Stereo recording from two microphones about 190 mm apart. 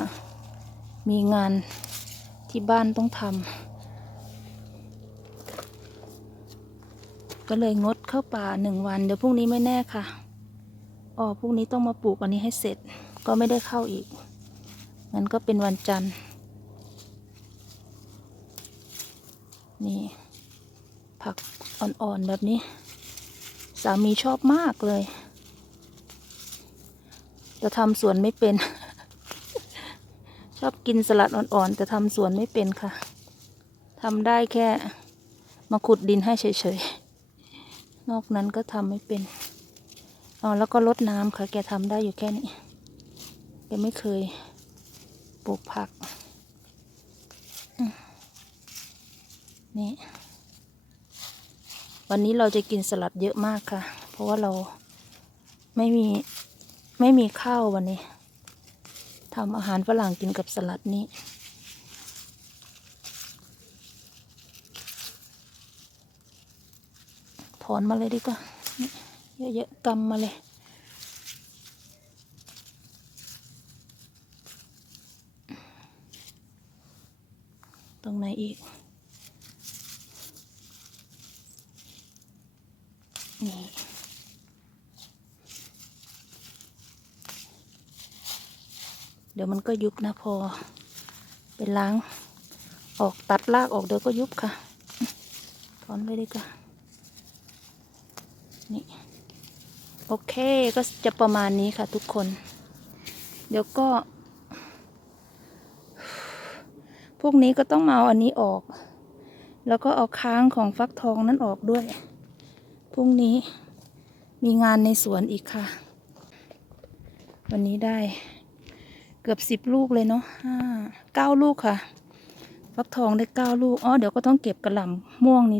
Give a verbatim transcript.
มีงานที่บ้านต้องทำก็เลยงดเข้าป่าหนึ่งวันเดี๋ยวพรุ่งนี้ไม่แน่ค่ะอ๋อพรุ่งนี้ต้องมาปลูกอันนี้ให้เสร็จก็ไม่ได้เข้าอีกงั้นก็เป็นวันจันทร์นี่ผักอ่อนๆแบบนี้สามีชอบมากเลยแต่ทำสวนไม่เป็น ชอบกินสลัดอ่อนๆแต่ทำสวนไม่เป็นค่ะทำได้แค่มาขุดดินให้เฉยๆนอกนั้นก็ทำไม่เป็นอ๋อแล้วก็รดน้ำค่ะแกทำได้อยู่แค่นี้แกไม่เคยปลูกผักนี่วันนี้เราจะกินสลัดเยอะมากค่ะเพราะว่าเราไม่มีไม่มีข้าววันนี้ทำอาหารฝรั่งกินกับสลัดนี้ถอนมาเลยดีกว่าเยอะๆกำมาเลยตรงไหนอีกนี่เดี๋ยวมันก็ยุบนะพอไปล้างออกตัดรากออกเดี๋ยวก็ยุบค่ะถอนเลยดีกว่านี่โอเคก็จะประมาณนี้ค่ะทุกคนเดี๋ยวก็พวกนี้ก็ต้องมาเอาอันนี้ออกแล้วก็เอาค้างของฟักทองนั้นออกด้วยพรุ่งนี้มีงานในสวนอีกค่ะวันนี้ได้เกือบสิบลูกเลยเนาะห้าเก้าลูกค่ะฟักทองได้เก้าลูกอ๋อเดี๋ยวก็ต้องเก็บกระหล่ำม่วงนี้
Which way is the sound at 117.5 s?
10° left (ahead or behind).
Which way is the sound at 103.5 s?
10° right (ahead or behind).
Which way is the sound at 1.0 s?
10° left (ahead or behind).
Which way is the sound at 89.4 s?
Centre (ahead or behind).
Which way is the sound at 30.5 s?
5° left (ahead or behind).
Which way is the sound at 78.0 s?
5° left (ahead or behind).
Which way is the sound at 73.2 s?
15° left (ahead or behind).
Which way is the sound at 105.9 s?
Centre (ahead or behind).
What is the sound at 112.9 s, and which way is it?
A woman's voice, 30° left (ahead or behind).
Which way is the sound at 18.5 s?
10° left (ahead or behind).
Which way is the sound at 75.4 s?
Centre (ahead or behind).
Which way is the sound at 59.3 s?
Centre (ahead or behind).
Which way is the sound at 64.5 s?
Centre (ahead or behind).